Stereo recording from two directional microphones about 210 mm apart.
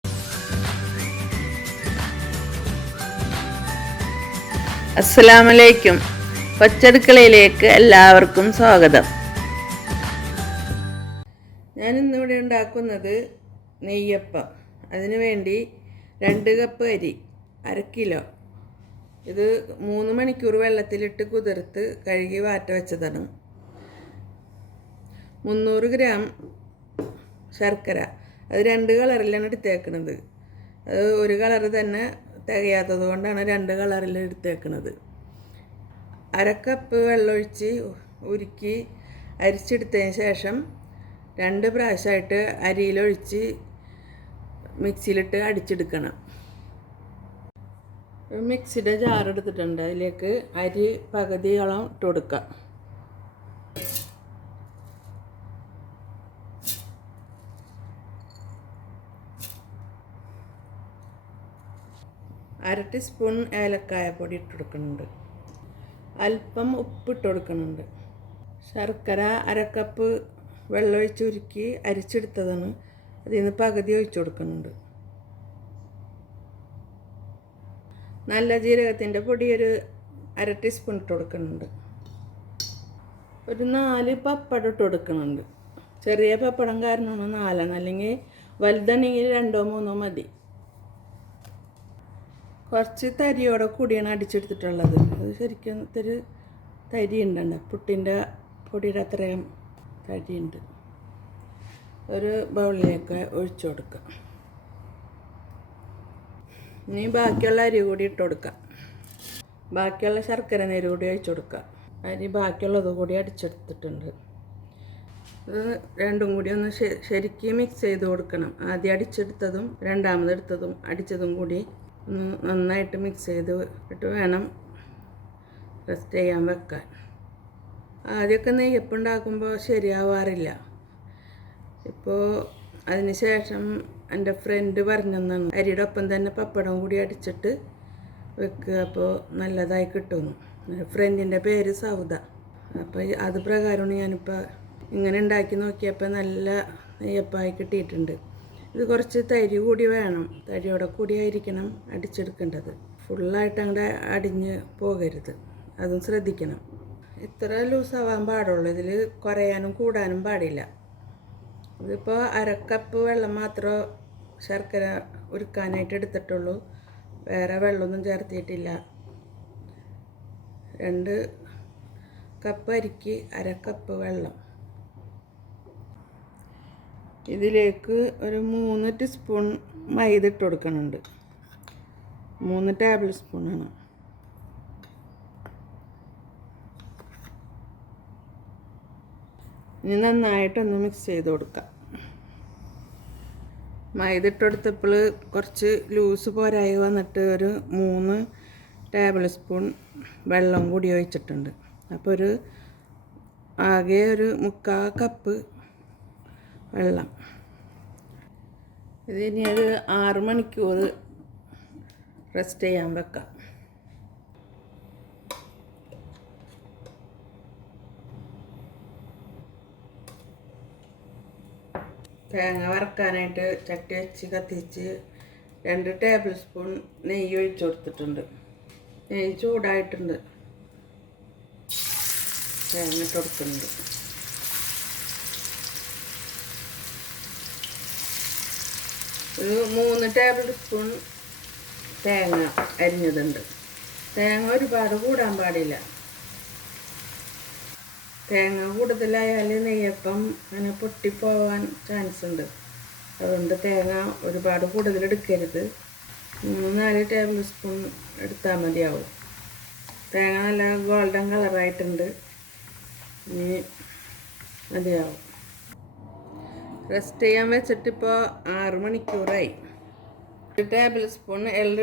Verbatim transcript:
അസ്സലാമലൈക്കും. കൊച്ചടുക്കളയിലേക്ക് എല്ലാവർക്കും സ്വാഗതം. ഞാനിന്നിവിടെ ഉണ്ടാക്കുന്നത് നെയ്യപ്പം. അതിനു വേണ്ടി രണ്ട് കപ്പ് അരി, അര കിലോ. ഇത് മൂന്ന് മണിക്കൂർ വെള്ളത്തിലിട്ട് കുതിർത്ത് കഴുകി വാറ്റ വെച്ചതാണ്. മുന്നൂറ് ഗ്രാം ശർക്കര, അത് രണ്ട് കളറിലാണ് എടുത്തേക്കുന്നത്. അത് ഒരു കളറ് തന്നെ തികയാത്തത് കൊണ്ടാണ് രണ്ട് കളറിൽ എടുത്തേക്കുന്നത്. അരക്കപ്പ് വെള്ളമൊഴിച്ച് ഉരുക്കി അരിച്ചെടുത്തതിന് ശേഷം രണ്ട് പ്രാവശ്യമായിട്ട് അരിയിലൊഴിച്ച് മിക്സിയിലിട്ട് അടിച്ചെടുക്കണം. മിക്സിയുടെ ജാറെടുത്തിട്ടുണ്ട്, അതിലേക്ക് അരി പകുതിയോളം ഇട്ട് കൊടുക്കാം. അര ടീസ്പൂൺ ഏലക്കായ പൊടി ഇട്ട് കൊടുക്കുന്നുണ്ട്. അല്പം ഉപ്പിട്ട് കൊടുക്കുന്നുണ്ട്. ശർക്കര അരക്കപ്പ് വെള്ളമൊഴിച്ച് ഉരുക്കി അരിച്ചെടുത്തതാണ്, അതിൽ നിന്ന് പകുതി ഒഴിച്ചു കൊടുക്കുന്നുണ്ട്. നല്ല ജീരകത്തിൻ്റെ പൊടി ഒരു അര ടീസ്പൂൺ ഇട്ട് കൊടുക്കുന്നുണ്ട്. ഒരു നാല് പപ്പടം ഇട്ട് കൊടുക്കുന്നുണ്ട്. ചെറിയ പപ്പടം കാരണമാണ് നാലെണ്ണം, അല്ലെങ്കിൽ വലുതാണെങ്കിൽ രണ്ടോ മൂന്നോ മതി. കുറച്ച് തരിയോടെ കൂടിയാണ് അടിച്ചെടുത്തിട്ടുള്ളത്. അത് ശരിക്കും ഇത്തിരി തരി ഉണ്ടുണ്ട്, പുട്ടിൻ്റെ പൊടിയുടെ അത്രയും തരിയുണ്ട്. ഒരു ബൗളിലേക്ക് ഒഴിച്ചു കൊടുക്കാം. ഇനി ബാക്കിയുള്ള അരി കൂടി ഇട്ട് കൊടുക്കാം. ബാക്കിയുള്ള ശർക്കര നീര് കൂടി ഒഴിച്ചു കൊടുക്കാം. അരി ബാക്കിയുള്ളത് കൂടി അടിച്ചെടുത്തിട്ടുണ്ട്. ഇത് രണ്ടും കൂടി ഒന്ന് ശരിക്കും മിക്സ് ചെയ്ത് കൊടുക്കണം. ആദ്യം അടിച്ചെടുത്തതും രണ്ടാമതെടുത്തതും അടിച്ചതും കൂടി ഒന്ന് നന്നായിട്ട് മിക്സ് ചെയ്ത് ഇട്ട് വേണം റെസ്റ്റ് ചെയ്യാൻ വെക്കാൻ. ആദ്യമൊക്കെ നെയ്യപ്പം ഉണ്ടാക്കുമ്പോൾ ശരിയാവാറില്ല. ഇപ്പോൾ അതിന് ശേഷം എൻ്റെ ഫ്രണ്ട് പറഞ്ഞതാണ് അരിയുടെ ഒപ്പം തന്നെ പപ്പടം കൂടി അടിച്ചിട്ട് വെക്കുക, അപ്പോൾ നല്ലതായി കിട്ടുന്നു. ഫ്രണ്ടിൻ്റെ പേര് സൗദ. അപ്പോൾ അത് പ്രകാരമാണ് ഞാനിപ്പോൾ ഇങ്ങനെ ഉണ്ടാക്കി നോക്കിയപ്പോൾ നല്ല നെയ്യപ്പമായി കിട്ടിയിട്ടുണ്ട്. ഇത് കുറച്ച് തരി കൂടി വേണം, തരിയോടെ കൂടിയായിരിക്കണം അടിച്ചെടുക്കേണ്ടത്. ഫുള്ളായിട്ട് അങ്ങോട്ട് അടിഞ്ഞ് പോകരുത്, അതും ശ്രദ്ധിക്കണം. ഇത്ര ലൂസാവാൻ പാടുള്ളൂ, ഇതിൽ കുറയാനും കൂടാനും പാടില്ല. ഇതിപ്പോൾ അരക്കപ്പ് വെള്ളം മാത്രമേ ശർക്കര ഉരുക്കാനായിട്ട് എടുത്തിട്ടുള്ളൂ, വേറെ വെള്ളമൊന്നും ചേർത്തിയിട്ടില്ല. രണ്ട് കപ്പ് അരിക്ക് അരക്കപ്പ് വെള്ളം. ഇതിലേക്ക് ഒരു മൂന്ന് ടീസ്പൂൺ മൈദ ഇട്ട് കൊടുക്കുന്നുണ്ട്. മൂന്ന് ടേബിൾ സ്പൂണാണ്. ഇനി നന്നായിട്ടൊന്ന് മിക്സ് ചെയ്ത് കൊടുക്കാം. മൈദ ഇട്ട് കൊടുത്തപ്പോൾ കുറച്ച് ലൂസ് പോരായി വന്നിട്ട് ഒരു മൂന്ന് ടേബിൾ സ്പൂൺ വെള്ളം കൂടി ഒഴിച്ചിട്ടുണ്ട്. അപ്പോൾ ഒരു ആകെ ഒരു മുക്കാൽ കപ്പ് വെള്ളം. ഇതിനി ഒരു ആറ് മണിക്കൂർ റെസ്റ്റ് ചെയ്യാൻ വെക്കാം. തേങ്ങ വറക്കാനായിട്ട് ചട്ടി വെച്ച് കത്തിച്ച് രണ്ട് ടേബിൾ സ്പൂൺ നെയ്യ് ഒഴിച്ചു കൊടുത്തിട്ടുണ്ട്. നെയ്യ് ചൂടായിട്ടുണ്ട്, തേങ്ങ ഇട്ട് കൊടുക്കുന്നുണ്ട്. ഒരു മൂന്ന് ടേബിൾ സ്പൂൺ തേങ്ങ അരിഞ്ഞതുണ്ട്. തേങ്ങ ഒരുപാട് കൂടാൻ പാടില്ല. തേങ്ങ കൂടുതലായാൽ നെയ്യപ്പം അങ്ങനെ പൊട്ടിപ്പോവാൻ ചാൻസ് ഉണ്ട്. അതുകൊണ്ട് തേങ്ങ ഒരുപാട് കൂടുതൽ എടുക്കരുത്. മൂന്ന് നാല് ടേബിൾ സ്പൂൺ എടുത്താൽ മതിയാവും. തേങ്ങ നല്ല ഗോൾഡൻ കളറായിട്ടുണ്ട്, ഇനി മതിയാവും. റെസ്റ്റ് ചെയ്യാൻ വെച്ചിട്ടിപ്പോൾ ആറ് മണിക്കൂറായി. ഒരു ടേബിൾ സ്പൂൺ എള്ള്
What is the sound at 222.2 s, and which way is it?
Speech, 45° right (ahead or behind).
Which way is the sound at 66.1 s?
35° right (ahead or behind).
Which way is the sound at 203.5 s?
50° right (ahead or behind).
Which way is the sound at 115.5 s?
55° right (ahead or behind).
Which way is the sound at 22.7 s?
50° right (ahead or behind).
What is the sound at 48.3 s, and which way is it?
A woman's voice, 35° right (ahead or behind).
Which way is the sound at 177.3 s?
35° right (ahead or behind).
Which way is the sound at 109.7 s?
35° right (ahead or behind).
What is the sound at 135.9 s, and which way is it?
A man's voice, 55° right (ahead or behind).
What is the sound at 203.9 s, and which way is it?
Speech, 50° right (ahead or behind).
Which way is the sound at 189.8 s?
35° right (ahead or behind).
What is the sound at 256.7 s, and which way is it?
Speech, 50° right (ahead or behind).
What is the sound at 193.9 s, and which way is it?
Speech, 45° right (ahead or behind).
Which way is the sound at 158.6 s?
55° right (ahead or behind).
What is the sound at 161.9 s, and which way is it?
Speech, 55° right (ahead or behind).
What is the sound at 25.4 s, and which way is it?
Speech, 50° right (ahead or behind).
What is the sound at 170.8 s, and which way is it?
A woman's voice, 55° right (ahead or behind).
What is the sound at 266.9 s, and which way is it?
Speech, 50° right (ahead or behind).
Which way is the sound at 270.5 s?
50° right (ahead or behind).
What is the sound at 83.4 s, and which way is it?
Speech, 35° right (ahead or behind).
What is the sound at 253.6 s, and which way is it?
Speech, 45° right (ahead or behind).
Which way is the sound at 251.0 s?
45° right (ahead or behind).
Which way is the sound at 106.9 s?
40° right (ahead or behind).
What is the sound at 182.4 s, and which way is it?
Speech, 35° right (ahead or behind).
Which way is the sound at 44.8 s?
50° right (ahead or behind).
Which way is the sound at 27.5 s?
50° right (ahead or behind).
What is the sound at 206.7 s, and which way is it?
Speech, 50° right (ahead or behind).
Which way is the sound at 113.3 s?
30° right (ahead or behind).